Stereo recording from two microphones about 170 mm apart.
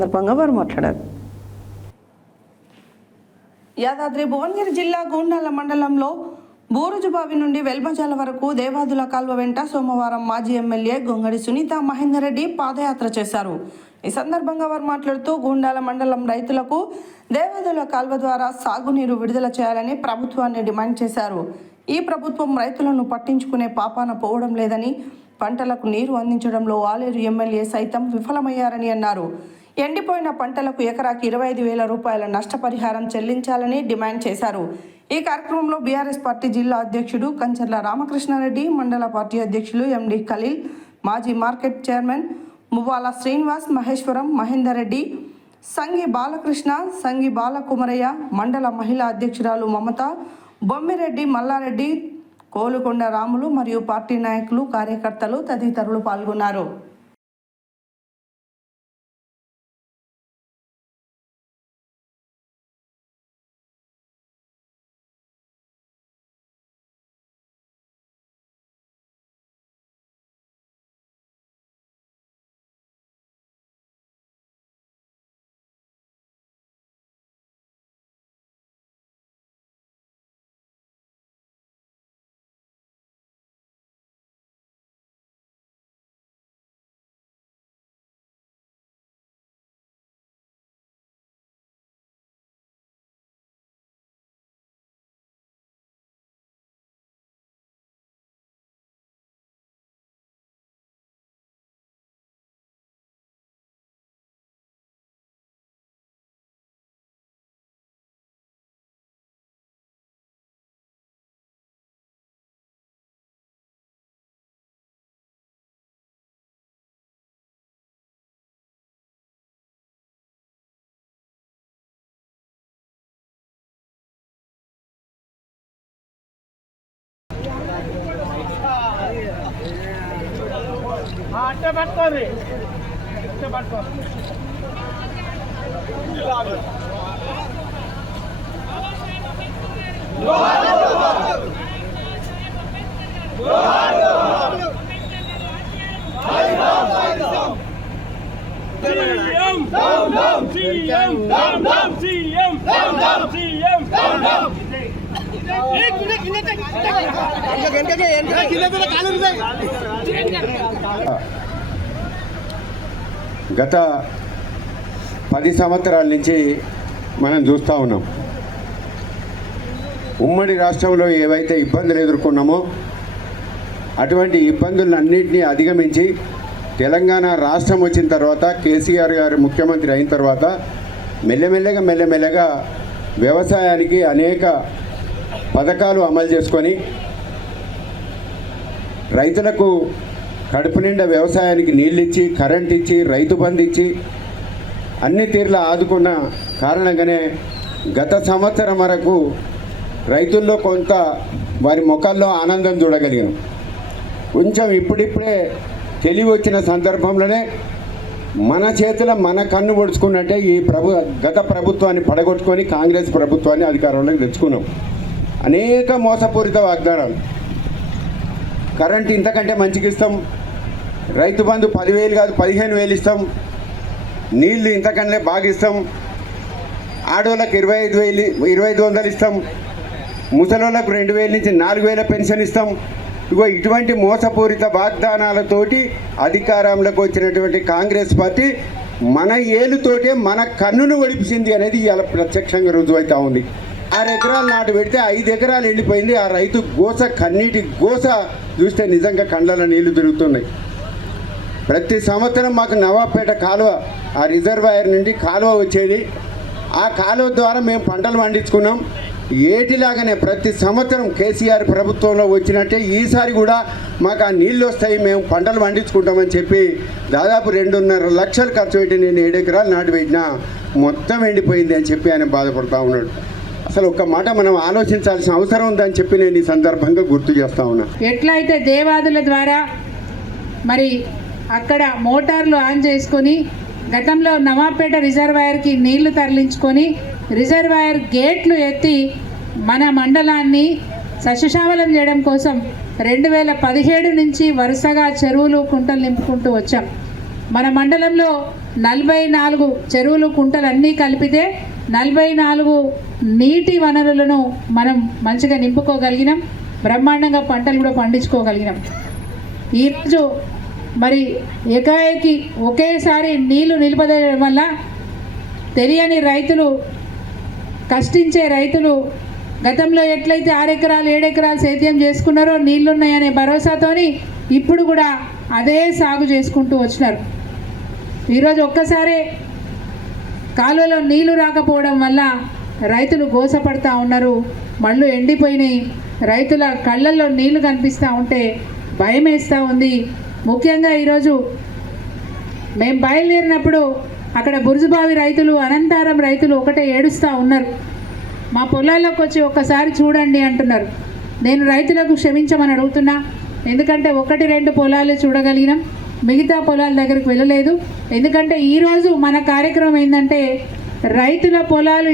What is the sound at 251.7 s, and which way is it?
A man's voice, 25° left (ahead or behind).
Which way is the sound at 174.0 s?
25° left (ahead or behind).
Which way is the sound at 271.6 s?
25° left (ahead or behind).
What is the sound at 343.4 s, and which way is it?
A man's voice, 45° left (ahead or behind).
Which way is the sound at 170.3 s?
25° left (ahead or behind).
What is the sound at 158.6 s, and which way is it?
Speech, 65° right (ahead or behind).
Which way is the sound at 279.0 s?
40° left (ahead or behind).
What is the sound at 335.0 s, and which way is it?
A woman's voice, 20° left (ahead or behind).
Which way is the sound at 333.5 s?
45° left (ahead or behind).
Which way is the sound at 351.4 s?
20° left (ahead or behind).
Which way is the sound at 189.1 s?
25° left (ahead or behind).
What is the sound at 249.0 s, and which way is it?
A man's voice, 25° left (ahead or behind).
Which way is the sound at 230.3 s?
20° left (ahead or behind).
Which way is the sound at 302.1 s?
45° left (ahead or behind).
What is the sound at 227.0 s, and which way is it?
A man's voice, 20° left (ahead or behind).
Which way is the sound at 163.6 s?
25° left (ahead or behind).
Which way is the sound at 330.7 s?
45° left (ahead or behind).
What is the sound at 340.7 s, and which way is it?
A man's voice, 50° left (ahead or behind).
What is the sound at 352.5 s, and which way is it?
A man's voice, 45° left (ahead or behind).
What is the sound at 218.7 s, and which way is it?
A man's voice, 30° left (ahead or behind).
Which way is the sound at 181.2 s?
25° left (ahead or behind).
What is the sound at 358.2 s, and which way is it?
A man's voice, 45° left (ahead or behind).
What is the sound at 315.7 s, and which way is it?
A woman's voice, 45° left (ahead or behind).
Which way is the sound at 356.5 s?
40° left (ahead or behind).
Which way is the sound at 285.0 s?
20° left (ahead or behind).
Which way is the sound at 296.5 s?
20° left (ahead or behind).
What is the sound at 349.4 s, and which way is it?
A man's voice, 50° left (ahead or behind).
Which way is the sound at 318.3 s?
45° left (ahead or behind).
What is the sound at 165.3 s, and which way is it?
A man's voice, 30° left (ahead or behind).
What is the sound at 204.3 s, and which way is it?
A man's voice, 30° left (ahead or behind).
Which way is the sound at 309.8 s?
45° left (ahead or behind).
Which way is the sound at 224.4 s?
20° left (ahead or behind).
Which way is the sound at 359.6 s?
40° left (ahead or behind).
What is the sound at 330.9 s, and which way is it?
A woman's voice, 20° left (ahead or behind).